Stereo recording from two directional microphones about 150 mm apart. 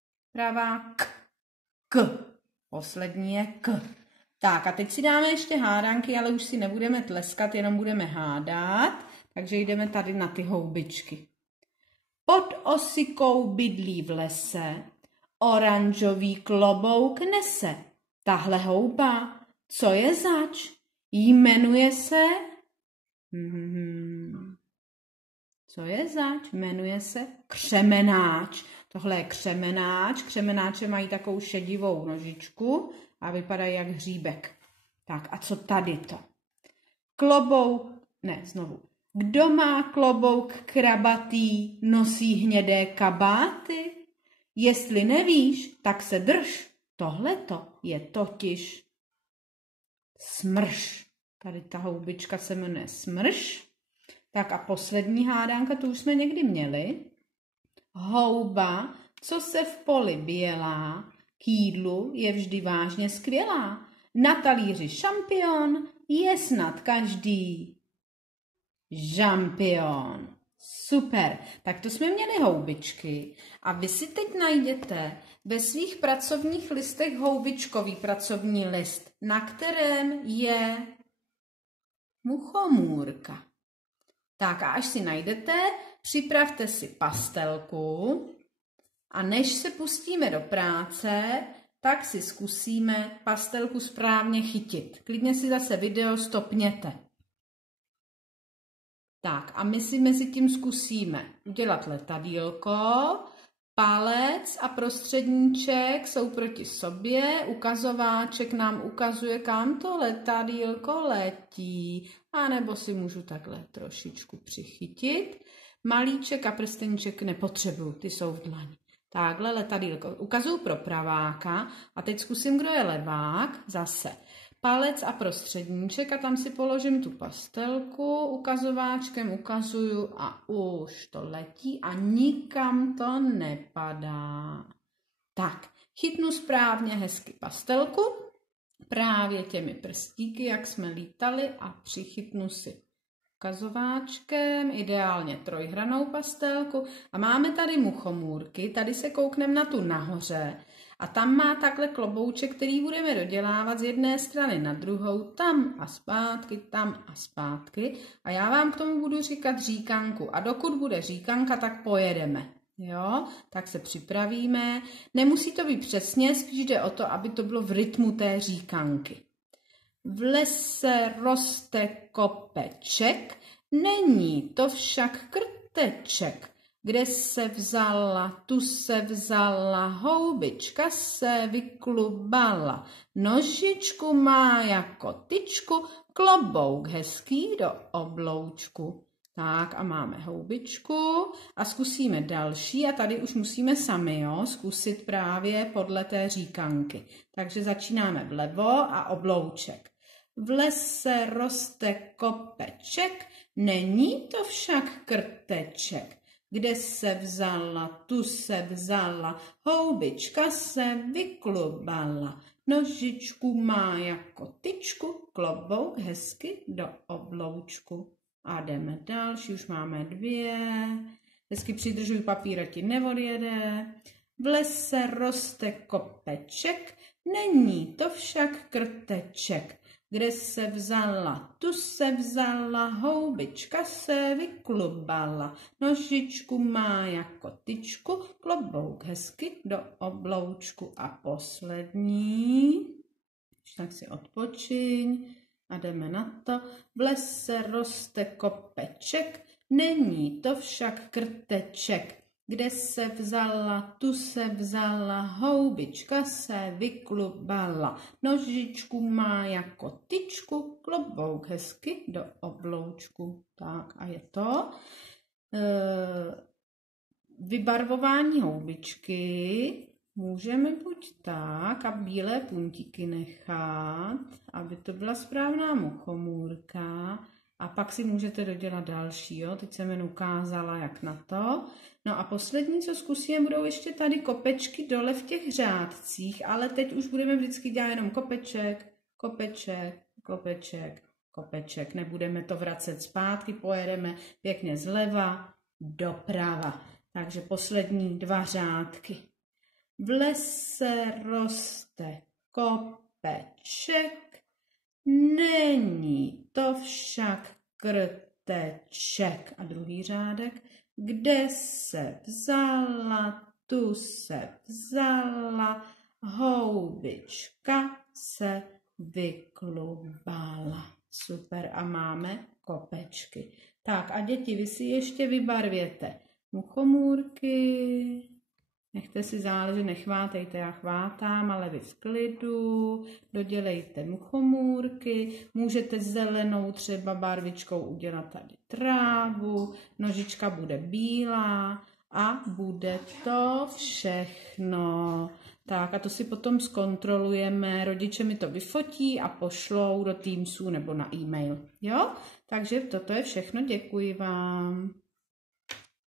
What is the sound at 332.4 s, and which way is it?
Speech, 45° right (ahead or behind).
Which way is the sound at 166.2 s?
30° right (ahead or behind).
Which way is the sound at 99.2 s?
35° right (ahead or behind).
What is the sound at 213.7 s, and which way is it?
A woman's voice, 45° right (ahead or behind).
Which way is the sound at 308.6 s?
45° right (ahead or behind).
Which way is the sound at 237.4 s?
40° right (ahead or behind).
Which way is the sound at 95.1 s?
30° right (ahead or behind).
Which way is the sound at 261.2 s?
45° right (ahead or behind).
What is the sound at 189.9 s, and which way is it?
Speech, 35° right (ahead or behind).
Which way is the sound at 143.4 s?
35° right (ahead or behind).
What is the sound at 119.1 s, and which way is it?
A woman's voice, 35° right (ahead or behind).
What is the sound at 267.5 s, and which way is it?
Speech, 45° right (ahead or behind).